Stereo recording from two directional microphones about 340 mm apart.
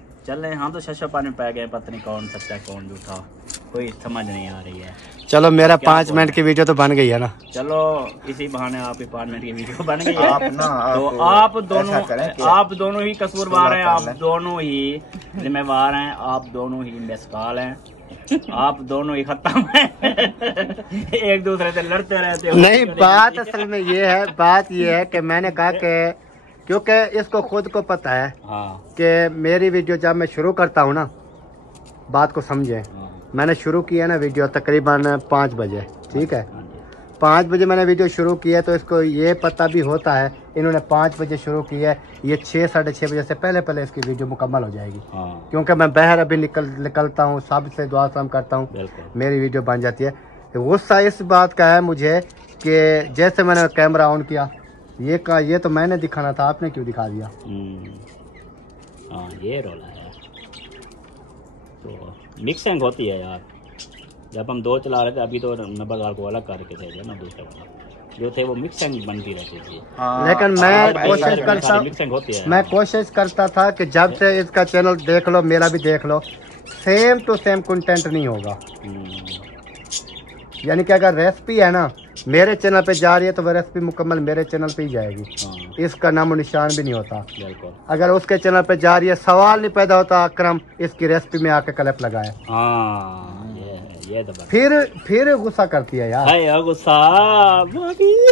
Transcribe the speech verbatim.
चले हाँ तो शशो पानी पै गए, पता नहीं कौन सच्चा कौन झूठा, कोई समझ नहीं आ रही है। चलो मेरा पाँच मिनट की वीडियो तो बन गई है ना। चलो इसी बहाने आपकी पाँच मिनट की वीडियो बन गई है। आप ना तो आप दोनों आप दोनों ही कसूरवार हैं, आप दोनों ही जिम्मेवार हैं, आप दोनों ही बेसकाल हैं, आप दोनों ही खत्म हैं। एक दूसरे से लड़ते रहते हो। नहीं, बात असल में ये है, बात ये है कि मैंने कहा कि क्योंकि इसको खुद को पता है हाँ। कि मेरी वीडियो जब मैं शुरू करता हूँ ना, बात को समझे हाँ। मैंने शुरू किया ना वीडियो तकरीबन पाँच बजे, ठीक है, पाँच बजे मैंने वीडियो शुरू किया, तो इसको ये पता भी होता है इन्होंने पाँच बजे शुरू किया है, ये छः साढ़े छः बजे से पहले पहले इसकी वीडियो मुकम्मल हो जाएगी हाँ। क्योंकि मैं बाहर अभी निकल निकलता हूँ, सबसे दुआ सलाम करता हूँ, मेरी वीडियो बन जाती है। गुस्सा इस बात का है मुझे कि जैसे मैंने कैमरा ऑन किया, ये का ये तो मैंने दिखाना था, आपने क्यों दिखा दिया? हाँ ये रोला है। तो मिक्सिंग होती है यार, जब हम दो चला रहे थे अभी तो नंबरदार को अलग करके थे ना, दूसरे वाला जो थे वो मिक्सिंग बनती रहती थी। लेकिन मैं कोशिश करता मिक्सिंग होती है, मैं कोशिश करता था कि जब से इसका चैनल देख लो, मेरा भी देख लो, सेम टू सेम कंटेंट नहीं होगा। यानी कि अगर रेसिपी है ना मेरे चैनल पे जा रही है तो वह रेसिपी मुकम्मल मेरे चैनल पे ही जाएगी, इसका नामो निशान भी नहीं होता। अगर उसके चैनल पे जा रही है, सवाल नहीं पैदा होता अकरम इसकी रेसिपी में आके क्लिप लगाए, ये, ये तो फिर फिर गुस्सा करती है यार, गुस्सा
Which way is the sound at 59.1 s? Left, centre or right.
Centre.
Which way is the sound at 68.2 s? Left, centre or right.
Centre.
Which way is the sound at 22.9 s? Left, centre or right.
Centre.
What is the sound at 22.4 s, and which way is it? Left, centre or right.
A man's voice, left.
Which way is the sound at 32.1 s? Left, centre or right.
Centre.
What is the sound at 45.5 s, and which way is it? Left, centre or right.
A man's voice, centre.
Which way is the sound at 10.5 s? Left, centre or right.
Centre.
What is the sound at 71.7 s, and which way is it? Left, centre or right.
Speech, centre.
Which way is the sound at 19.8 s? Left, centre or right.
Centre.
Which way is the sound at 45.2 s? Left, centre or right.
Centre.